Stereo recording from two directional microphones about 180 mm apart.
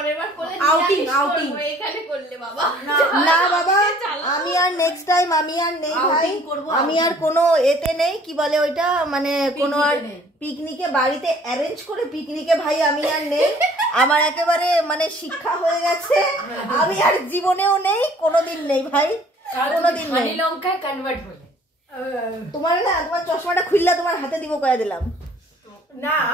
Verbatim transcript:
outing outing এখানে করলে বাবা না বাবা আমি আর নেক্সট টাইম আমি আর নেই ভাই আমি আর কোনো এতে নেই কি বলে ওইটা মানে কোনো আর পিকনিকে বাড়িতে অ্যারেঞ্জ করে পিকনিকে ভাই আমি আর নেই আমার একেবারে মানে শিক্ষা হয়ে গেছে আমি আর জীবনেও নেই কোনোদিন নেই ভাই কোনোদিন নেই হানি লঙ্কায় কনভার্ট হলে তোমার না তোমার চশমাটা খুললা তোমার হাতে দিব কয়া দিলাম না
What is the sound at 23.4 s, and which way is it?
A woman's voice, 10° left (ahead or behind).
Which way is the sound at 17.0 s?
10° left (ahead or behind).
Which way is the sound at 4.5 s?
15° left (ahead or behind).